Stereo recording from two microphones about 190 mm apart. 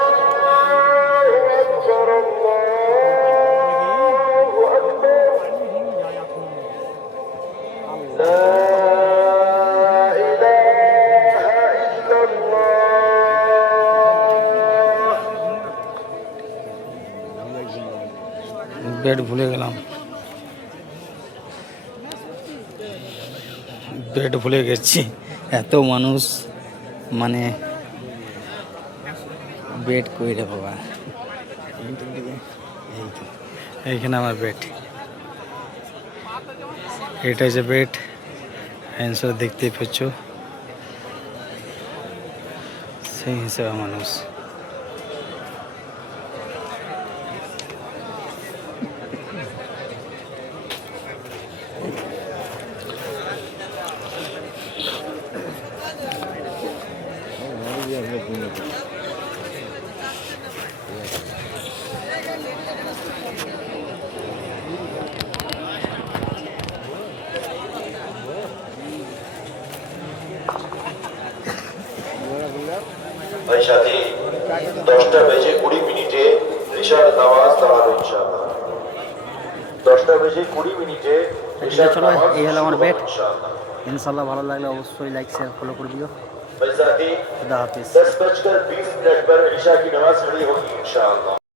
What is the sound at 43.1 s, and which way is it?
Speech, 10° right (ahead or behind).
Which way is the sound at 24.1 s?
Centre (ahead or behind).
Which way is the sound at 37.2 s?
Centre (ahead or behind).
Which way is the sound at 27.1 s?
10° right (ahead or behind).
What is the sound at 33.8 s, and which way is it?
Speech, centre (ahead or behind).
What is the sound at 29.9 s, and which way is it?
A man's voice, 25° right (ahead or behind).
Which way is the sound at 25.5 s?
25° right (ahead or behind).